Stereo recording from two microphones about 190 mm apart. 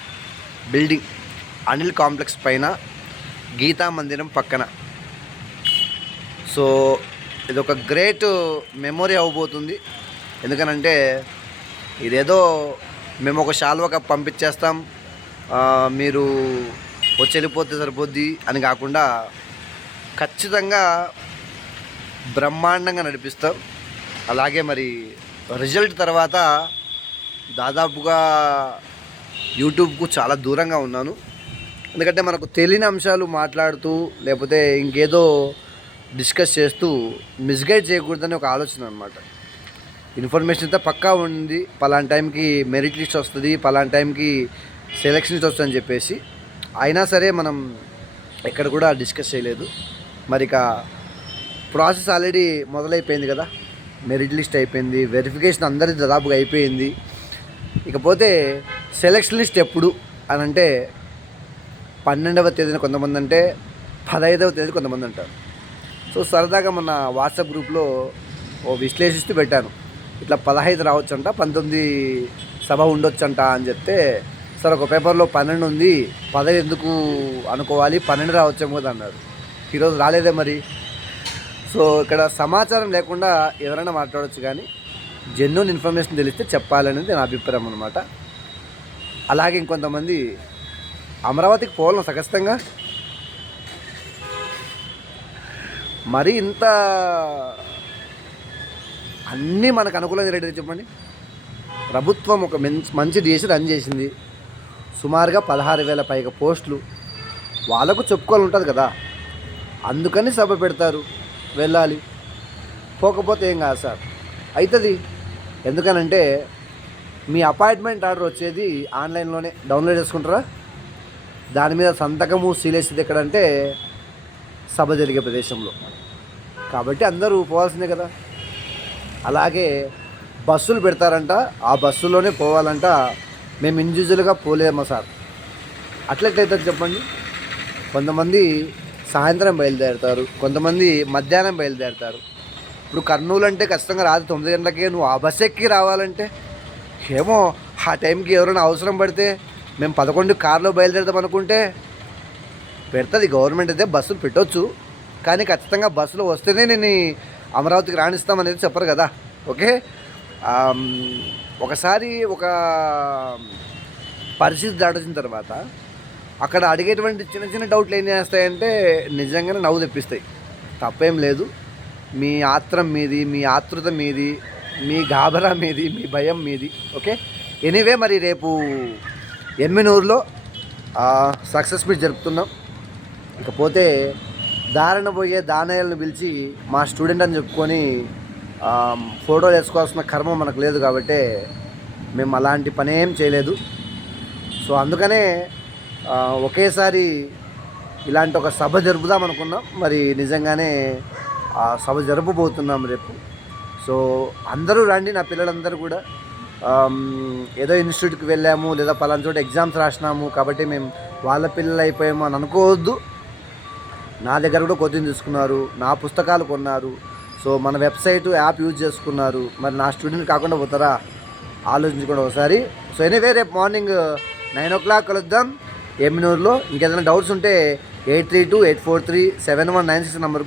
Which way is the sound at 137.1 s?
65° left (ahead or behind).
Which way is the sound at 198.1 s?
10° right (ahead or behind).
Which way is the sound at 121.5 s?
10° right (ahead or behind).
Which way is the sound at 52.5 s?
20° right (ahead or behind).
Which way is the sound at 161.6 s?
10° right (ahead or behind).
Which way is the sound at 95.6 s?
10° right (ahead or behind).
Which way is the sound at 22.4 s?
5° right (ahead or behind).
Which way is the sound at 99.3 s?
10° right (ahead or behind).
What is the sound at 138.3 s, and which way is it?
Speech, 10° right (ahead or behind).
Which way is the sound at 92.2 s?
10° right (ahead or behind).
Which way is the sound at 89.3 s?
10° right (ahead or behind).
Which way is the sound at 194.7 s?
10° right (ahead or behind).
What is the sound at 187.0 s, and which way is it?
Speech, 15° right (ahead or behind).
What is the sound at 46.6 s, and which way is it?
Speech, 5° right (ahead or behind).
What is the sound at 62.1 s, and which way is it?
Speech, 10° right (ahead or behind).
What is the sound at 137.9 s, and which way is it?
Speech, 10° right (ahead or behind).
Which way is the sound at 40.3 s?
5° right (ahead or behind).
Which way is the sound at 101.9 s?
10° right (ahead or behind).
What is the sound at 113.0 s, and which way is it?
Speech, 10° right (ahead or behind).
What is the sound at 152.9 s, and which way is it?
Speech, 5° right (ahead or behind).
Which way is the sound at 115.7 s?
10° right (ahead or behind).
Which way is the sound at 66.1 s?
10° right (ahead or behind).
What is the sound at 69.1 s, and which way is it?
Speech, 10° right (ahead or behind).